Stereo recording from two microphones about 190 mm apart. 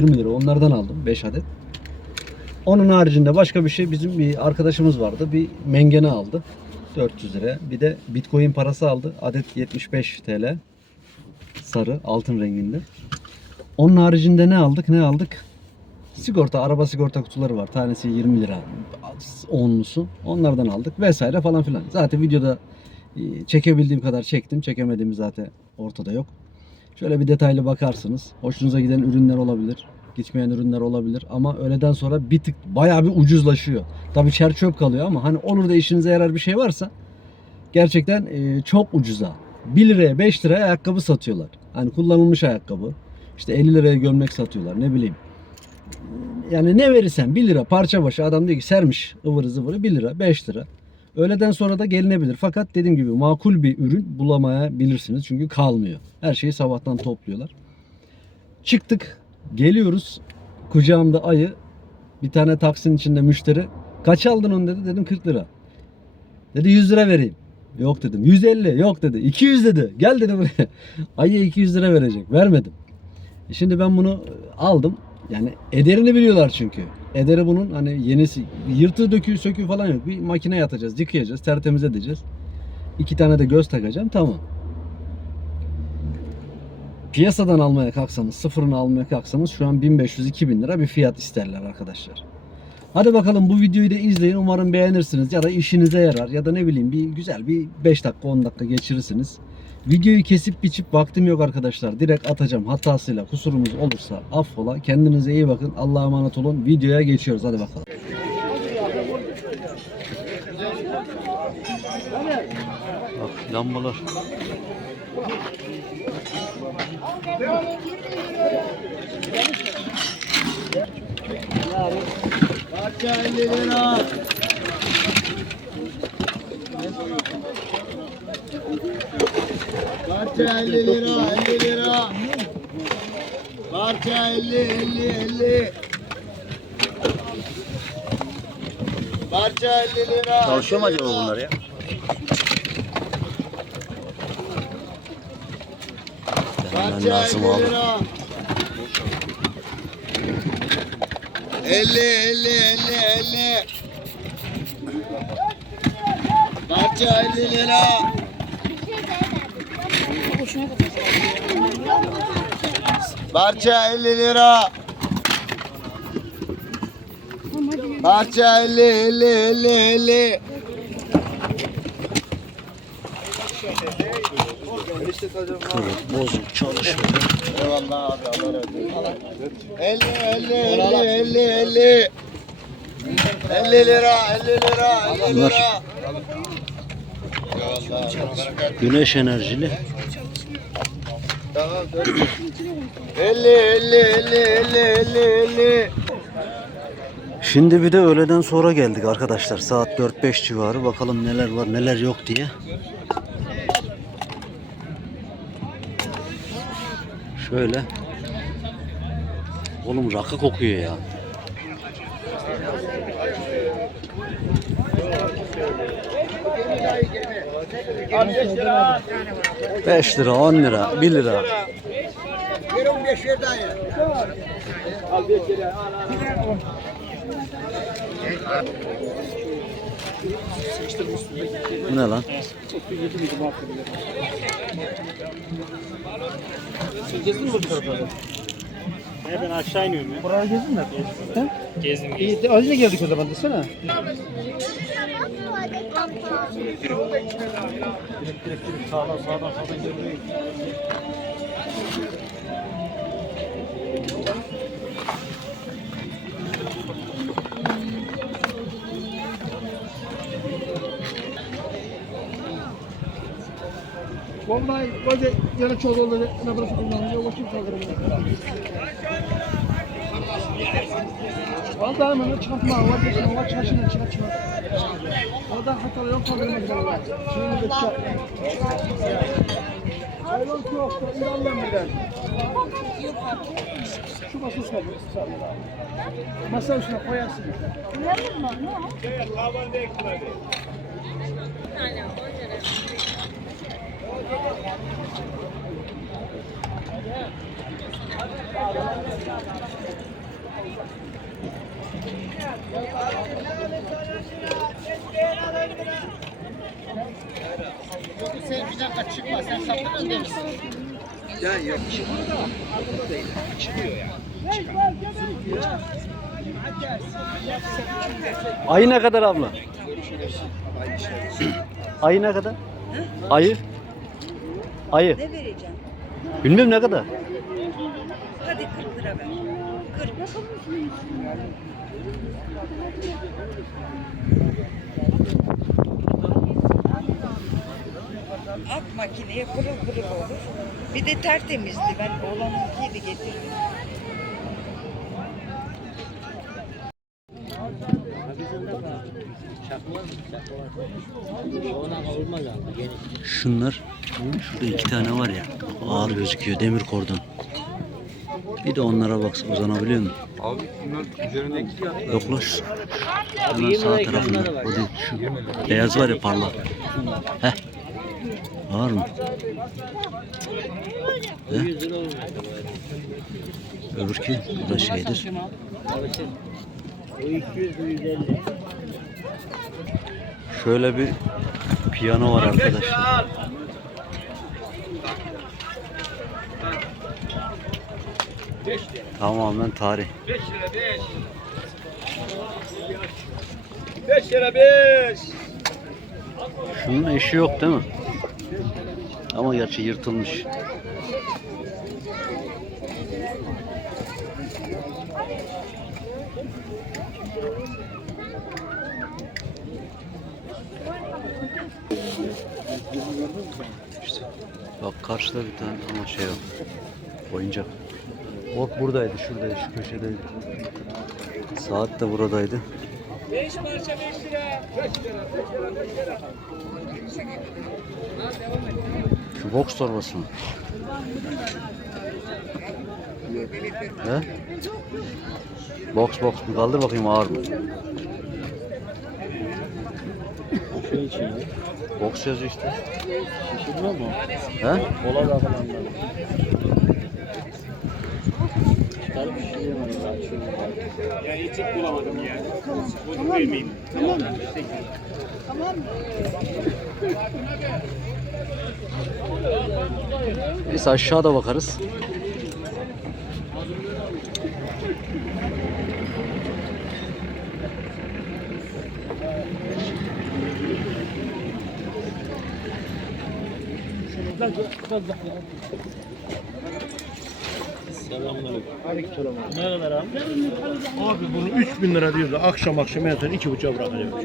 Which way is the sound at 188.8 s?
5° left (ahead or behind).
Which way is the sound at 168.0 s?
20° left (ahead or behind).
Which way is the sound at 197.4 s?
10° left (ahead or behind).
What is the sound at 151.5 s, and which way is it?
Speech, 60° left (ahead or behind).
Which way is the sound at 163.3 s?
25° left (ahead or behind).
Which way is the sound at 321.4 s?
20° left (ahead or behind).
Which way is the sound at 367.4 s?
5° left (ahead or behind).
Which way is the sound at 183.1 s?
45° left (ahead or behind).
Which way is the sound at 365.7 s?
5° left (ahead or behind).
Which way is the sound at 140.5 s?
10° left (ahead or behind).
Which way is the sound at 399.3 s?
5° right (ahead or behind).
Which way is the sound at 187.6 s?
55° left (ahead or behind).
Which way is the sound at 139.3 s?
35° left (ahead or behind).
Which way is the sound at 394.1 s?
55° left (ahead or behind).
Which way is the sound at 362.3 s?
15° left (ahead or behind).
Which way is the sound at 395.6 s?
60° left (ahead or behind).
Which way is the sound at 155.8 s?
65° left (ahead or behind).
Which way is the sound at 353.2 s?
10° left (ahead or behind).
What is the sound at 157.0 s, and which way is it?
Speech, 60° left (ahead or behind).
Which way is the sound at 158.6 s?
65° left (ahead or behind).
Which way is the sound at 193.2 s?
30° left (ahead or behind).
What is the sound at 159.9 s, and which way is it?
Vehicle, 60° left (ahead or behind).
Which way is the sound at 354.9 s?
Centre (ahead or behind).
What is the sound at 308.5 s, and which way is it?
Speech, 65° left (ahead or behind).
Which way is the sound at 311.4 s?
65° left (ahead or behind).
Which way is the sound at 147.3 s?
15° left (ahead or behind).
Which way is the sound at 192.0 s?
15° left (ahead or behind).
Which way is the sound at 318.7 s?
15° left (ahead or behind).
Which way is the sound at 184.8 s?
60° left (ahead or behind).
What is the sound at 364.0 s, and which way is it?
Speech, 50° left (ahead or behind).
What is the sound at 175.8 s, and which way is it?
Speech, 15° left (ahead or behind).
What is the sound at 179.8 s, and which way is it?
Speech, 45° left (ahead or behind).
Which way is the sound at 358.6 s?
5° left (ahead or behind).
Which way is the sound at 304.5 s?
40° left (ahead or behind).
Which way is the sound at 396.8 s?
10° left (ahead or behind).